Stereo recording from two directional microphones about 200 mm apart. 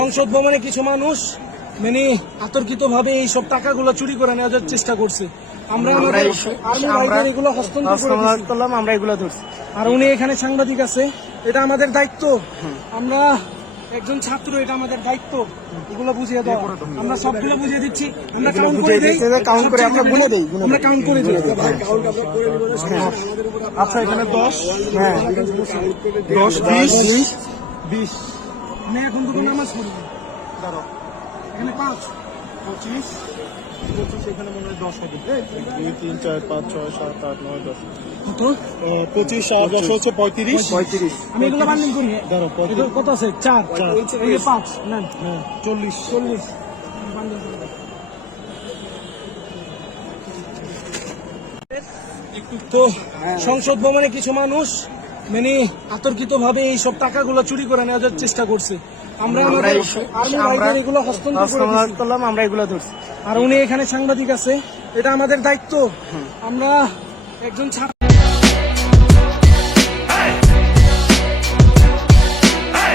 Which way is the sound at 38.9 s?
45° right (ahead or behind).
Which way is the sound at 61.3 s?
10° right (ahead or behind).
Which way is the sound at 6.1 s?
10° right (ahead or behind).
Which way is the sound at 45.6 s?
30° right (ahead or behind).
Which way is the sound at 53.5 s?
35° right (ahead or behind).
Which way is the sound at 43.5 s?
55° right (ahead or behind).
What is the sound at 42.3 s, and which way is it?
A man's voice, 40° right (ahead or behind).